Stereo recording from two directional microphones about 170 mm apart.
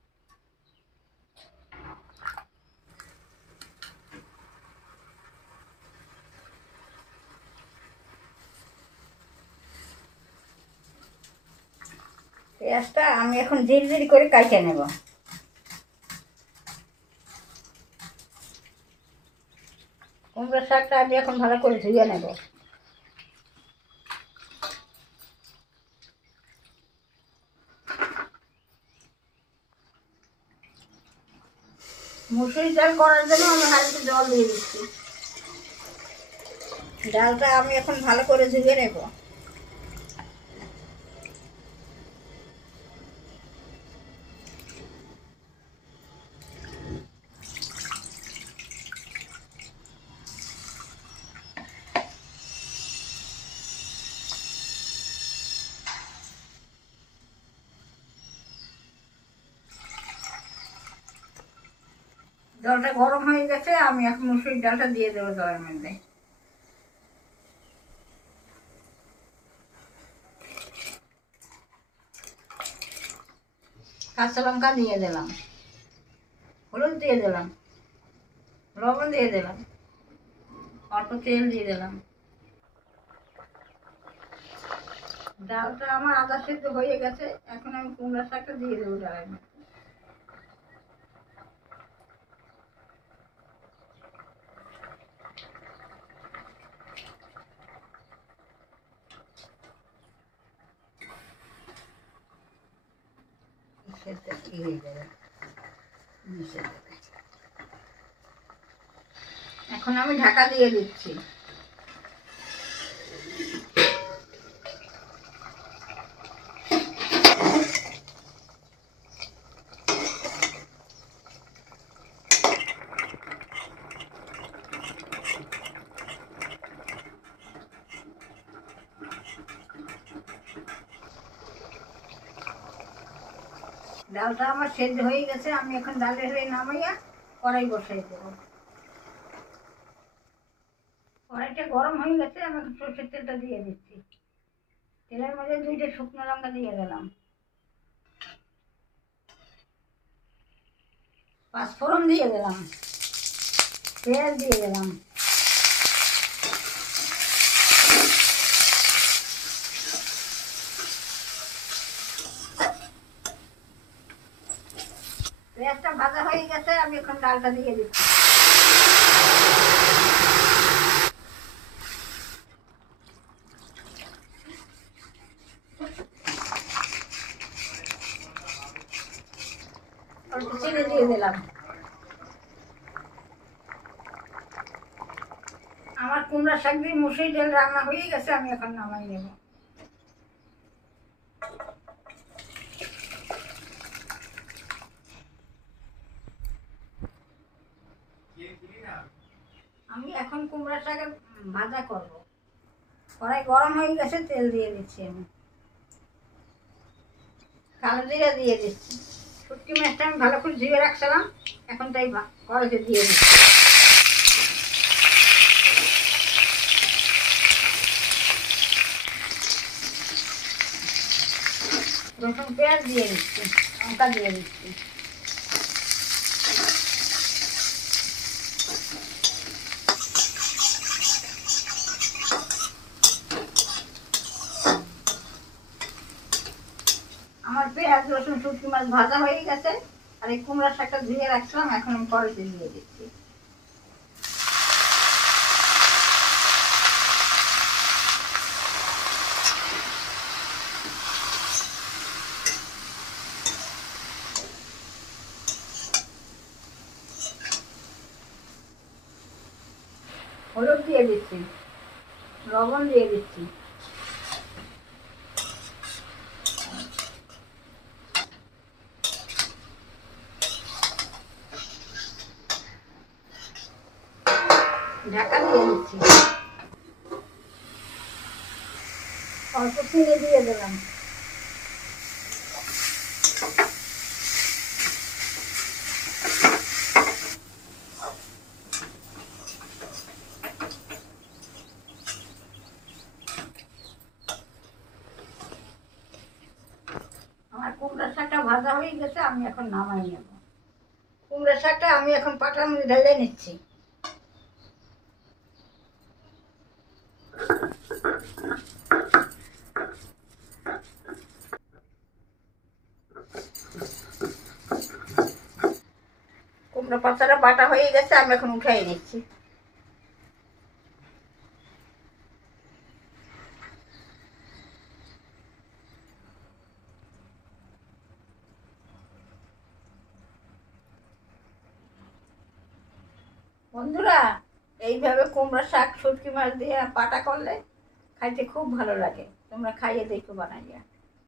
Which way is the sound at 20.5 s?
20° right (ahead or behind).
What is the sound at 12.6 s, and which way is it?
A woman's voice, 30° right (ahead or behind).